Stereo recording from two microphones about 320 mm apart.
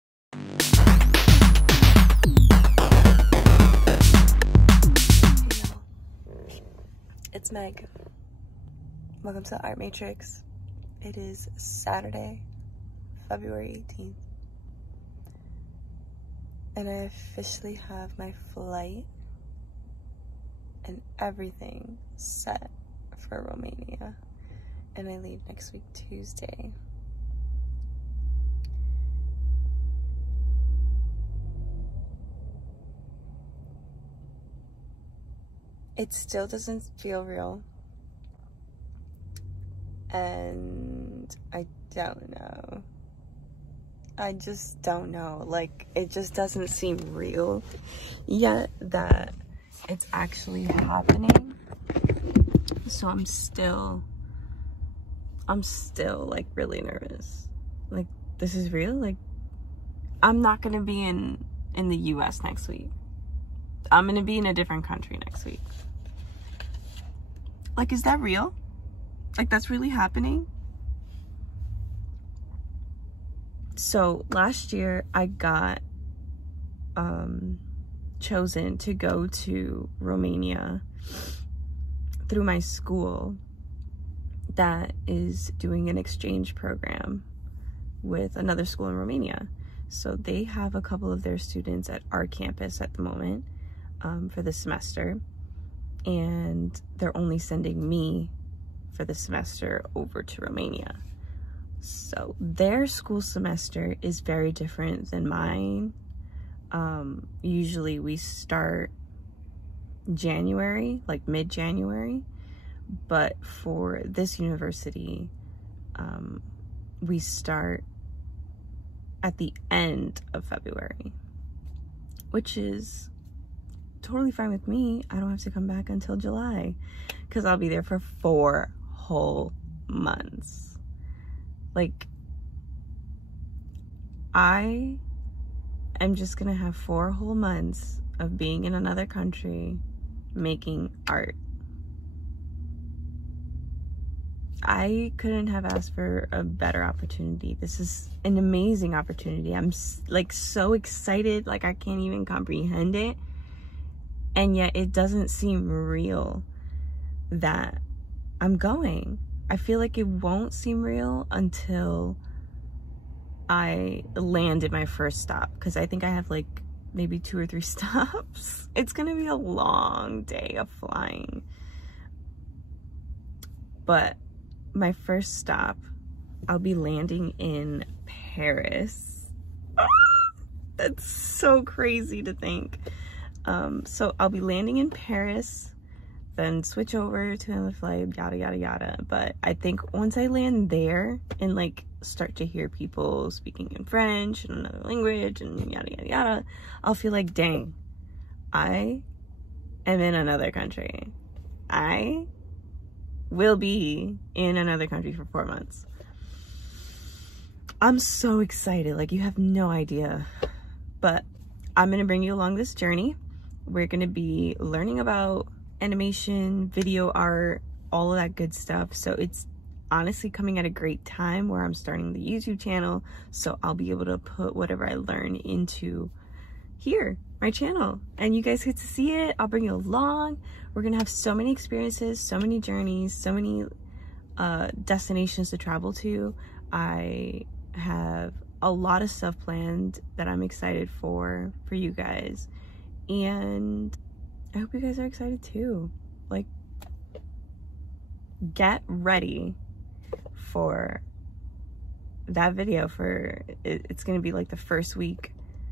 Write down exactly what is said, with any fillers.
It's Meg. Welcome to Art Matrix. It is Saturday, February eighteenth. And I officially have my flight and everything set for Romania. And I leave next week, Tuesday. It still doesn't feel real. And I don't know. I just don't know. Like, it just doesn't seem real yet that it's actually happening. So I'm still, I'm still like really nervous. Like, this is real? Like, I'm not gonna be in, in the U S next week. I'm gonna be in a different country next week. Like, is that real? Like, that's really happening? So last year I got um, chosen to go to Romania through my school that is doing an exchange program with another school in Romania. So they have a couple of their students at our campus at the moment um, for the semester, and they're only sending me for the semester over to Romania. So their school semester is very different than mine. Um, usually we start January, like mid-January, but for this university, um, we start at the end of February, which is totally fine with me. I don't have to come back until July because I'll be there for four whole months. Like, I am just gonna have four whole months of being in another country making art. I couldn't have asked for a better opportunity. This is an amazing opportunity. I'm like so excited, like I can't even comprehend it. And yet it doesn't seem real that I'm going. I feel like it won't seem real until I land at my first stop, because I think I have like maybe two or three stops. It's gonna be a long day of flying. But my first stop, I'll be landing in Paris. That's so crazy to think. Um, so I'll be landing in Paris, then switch over to another flight, yada yada yada. But I think once I land there and like start to hear people speaking in French and another language and yada yada yada, I'll feel like, dang, I am in another country. I will be in another country for four months. I'm so excited, like you have no idea. But I'm gonna bring you along this journey. We're gonna be learning about animation, video art, all of that good stuff. So it's honestly coming at a great time where I'm starting the YouTube channel, so I'll be able to put whatever I learn into here, my channel, and you guys get to see it. I'll bring you along. We're gonna have so many experiences, so many journeys, so many uh, destinations to travel to. I have a lot of stuff planned that I'm excited for for you guys, and I hope you guys are excited too. Like, get ready for that video for it, it's gonna be like the first week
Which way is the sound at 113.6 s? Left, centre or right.
Centre.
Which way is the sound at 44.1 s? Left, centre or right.
Centre.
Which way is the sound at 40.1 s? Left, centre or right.
Centre.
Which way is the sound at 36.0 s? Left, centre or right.
Centre.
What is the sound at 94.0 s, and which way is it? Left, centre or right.
Speech, right.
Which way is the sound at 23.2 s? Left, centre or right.
Centre.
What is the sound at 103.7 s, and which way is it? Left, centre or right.
Speech, right.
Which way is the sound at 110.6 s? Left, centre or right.
Right.